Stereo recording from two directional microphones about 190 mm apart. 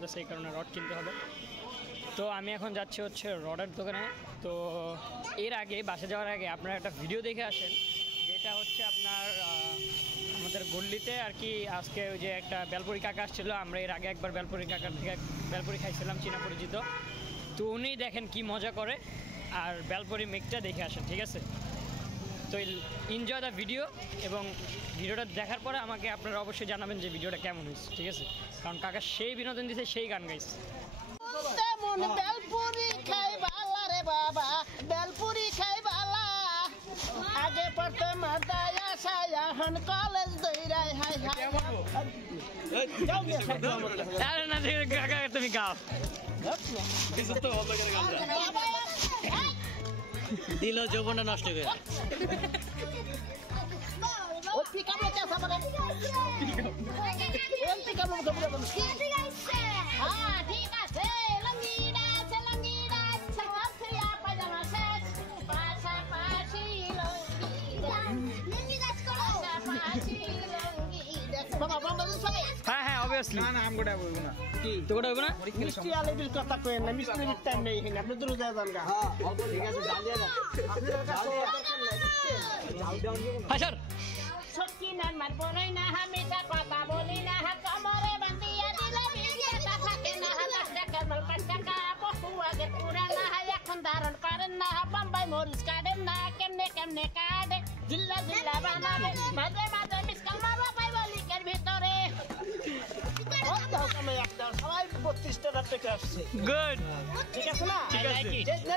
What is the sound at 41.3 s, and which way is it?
Music, 55° left (ahead or behind).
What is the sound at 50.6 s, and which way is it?
Music, 40° left (ahead or behind).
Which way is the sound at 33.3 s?
Centre (ahead or behind).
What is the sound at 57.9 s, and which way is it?
A child's voice, 5° right (ahead or behind).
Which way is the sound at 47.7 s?
35° left (ahead or behind).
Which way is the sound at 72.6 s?
15° left (ahead or behind).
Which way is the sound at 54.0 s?
10° left (ahead or behind).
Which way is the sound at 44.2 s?
5° left (ahead or behind).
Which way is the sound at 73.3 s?
60° left (ahead or behind).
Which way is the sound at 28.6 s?
Centre (ahead or behind).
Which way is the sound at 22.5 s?
Centre (ahead or behind).